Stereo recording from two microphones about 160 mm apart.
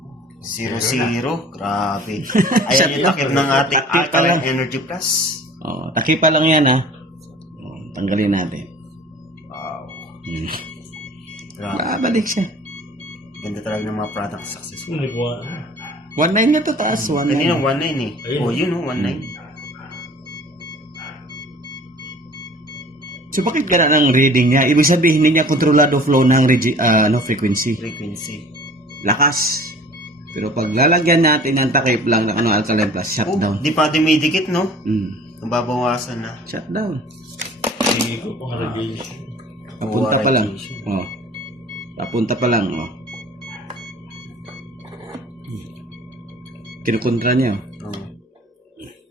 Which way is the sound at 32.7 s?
65° right (ahead or behind).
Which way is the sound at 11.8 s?
60° right (ahead or behind).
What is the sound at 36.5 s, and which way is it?
Speech, 65° right (ahead or behind).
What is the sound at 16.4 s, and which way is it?
Speech, 55° right (ahead or behind).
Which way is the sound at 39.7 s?
60° right (ahead or behind).